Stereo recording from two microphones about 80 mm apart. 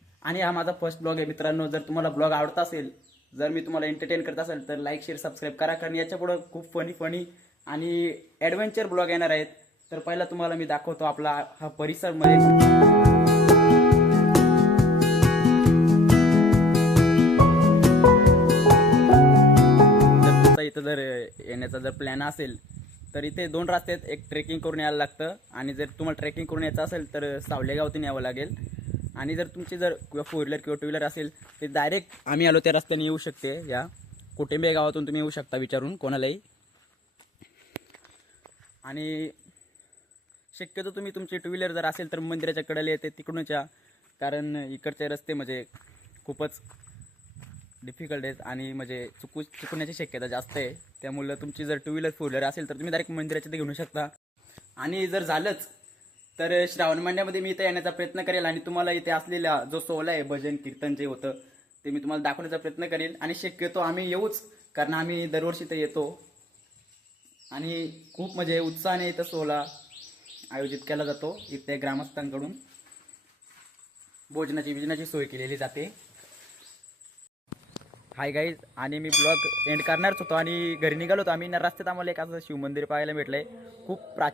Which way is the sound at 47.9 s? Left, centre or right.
Left.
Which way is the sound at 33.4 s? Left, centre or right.
Left.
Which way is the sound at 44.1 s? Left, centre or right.
Left.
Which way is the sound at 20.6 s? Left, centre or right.
Left.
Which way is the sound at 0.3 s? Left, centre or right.
Left.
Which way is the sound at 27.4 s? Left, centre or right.
Left.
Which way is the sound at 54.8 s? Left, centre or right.
Centre.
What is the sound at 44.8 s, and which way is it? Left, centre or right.
Speech, left.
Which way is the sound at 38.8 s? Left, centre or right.
Left.